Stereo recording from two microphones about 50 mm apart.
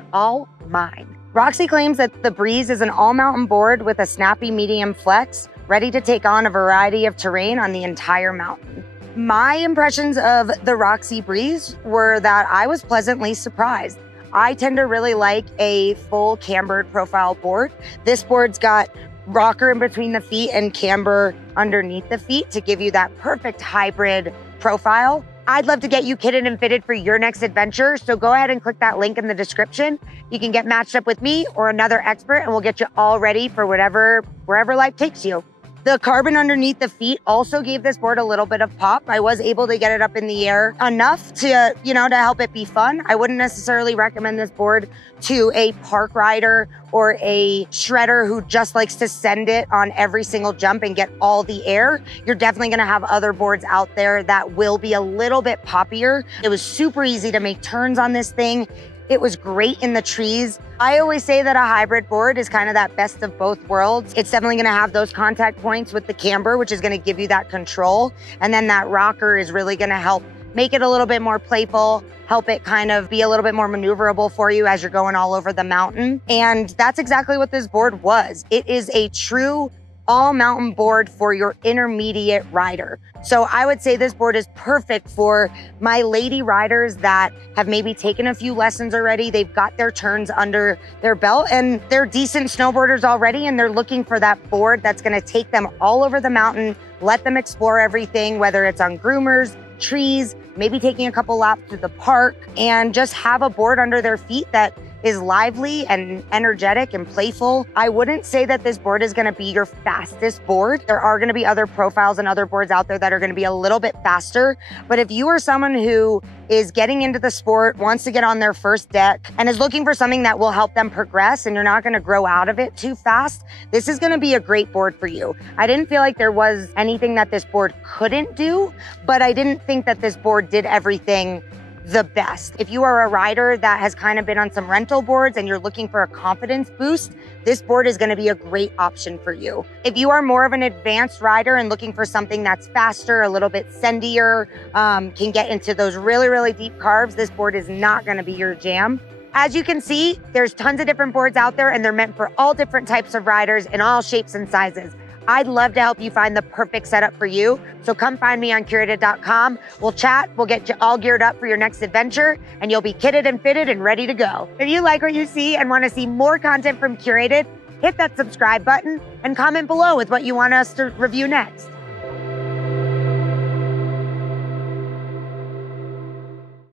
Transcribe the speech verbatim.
all mine. Roxy claims that the Breeze is an all-mountain board with a snappy medium flex, ready to take on a variety of terrain on the entire mountain. My impressions of the Roxy Breeze were that I was pleasantly surprised. I tend to really like a full cambered profile board. This board's got rocker in between the feet and camber underneath the feet to give you that perfect hybrid profile. I'd love to get you kitted and fitted for your next adventure, so go ahead and click that link in the description. You can get matched up with me or another expert, and we'll get you all ready for whatever, wherever life takes you. The carbon underneath the feet also gave this board a little bit of pop. I was able to get it up in the air enough to, you know, to help it be fun. I wouldn't necessarily recommend this board to a park rider or a shredder who just likes to send it on every single jump and get all the air. You're definitely gonna have other boards out there that will be a little bit poppier. It was super easy to make turns on this thing. It was great in the trees. I always say that a hybrid board is kind of that best of both worlds. It's definitely gonna have those contact points with the camber, which is gonna give you that control. And then that rocker is really gonna help make it a little bit more playful, help it kind of be a little bit more maneuverable for you as you're going all over the mountain. And that's exactly what this board was. It is a true all mountain board for your intermediate rider. So I would say this board is perfect for my lady riders that have maybe taken a few lessons already. They've got their turns under their belt and they're decent snowboarders already, and they're looking for that board that's gonna take them all over the mountain, let them explore everything, whether it's on groomers, trees, maybe taking a couple laps through the park, and just have a board under their feet that is lively and energetic and playful. I wouldn't say that this board is gonna be your fastest board. There are gonna be other profiles and other boards out there that are gonna be a little bit faster. But if you are someone who is getting into the sport, wants to get on their first deck, and is looking for something that will help them progress and you're not gonna grow out of it too fast, this is gonna be a great board for you. I didn't feel like there was anything that this board couldn't do, but I didn't think that this board did everything the best. If you are a rider that has kind of been on some rental boards and you're looking for a confidence boost, this board is going to be a great option for you. If you are more of an advanced rider and looking for something that's faster, a little bit sendier, um, can get into those really, really deep carves, this board is not going to be your jam. As you can see, there's tons of different boards out there and they're meant for all different types of riders in all shapes and sizes. I'd love to help you find the perfect setup for you. So come find me on Curated dot com. We'll chat, we'll get you all geared up for your next adventure, and you'll be kitted and fitted and ready to go. If you like what you see and want to see more content from Curated, hit that subscribe button and comment below with what you want us to review next.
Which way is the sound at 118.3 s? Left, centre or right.
Centre.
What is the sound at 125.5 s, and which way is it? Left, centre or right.
Speech, right.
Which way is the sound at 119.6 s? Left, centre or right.
Centre.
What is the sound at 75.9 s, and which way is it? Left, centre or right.
Speech, left.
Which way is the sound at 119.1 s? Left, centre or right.
Centre.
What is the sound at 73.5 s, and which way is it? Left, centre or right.
Speech, centre.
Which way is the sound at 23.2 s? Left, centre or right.
Centre.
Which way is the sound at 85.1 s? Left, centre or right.
Left.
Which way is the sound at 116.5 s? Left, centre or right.
Centre.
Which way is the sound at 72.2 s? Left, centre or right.
Right.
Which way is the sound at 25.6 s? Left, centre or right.
Centre.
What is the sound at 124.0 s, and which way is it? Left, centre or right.
Speech, centre.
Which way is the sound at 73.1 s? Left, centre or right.
Right.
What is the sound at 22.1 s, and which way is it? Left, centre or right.
Speech, centre.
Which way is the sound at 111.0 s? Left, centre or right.
Centre.